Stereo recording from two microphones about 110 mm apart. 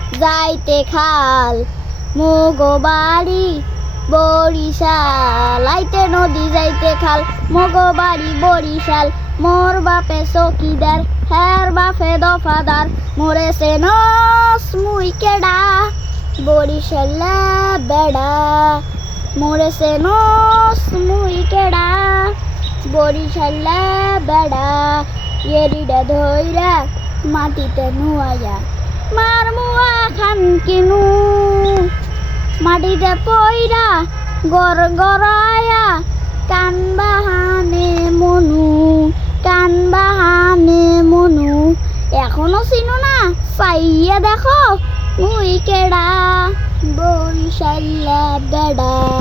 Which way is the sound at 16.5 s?
5° left (ahead or behind).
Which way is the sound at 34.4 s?
5° left (ahead or behind).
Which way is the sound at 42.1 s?
10° left (ahead or behind).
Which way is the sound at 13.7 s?
5° left (ahead or behind).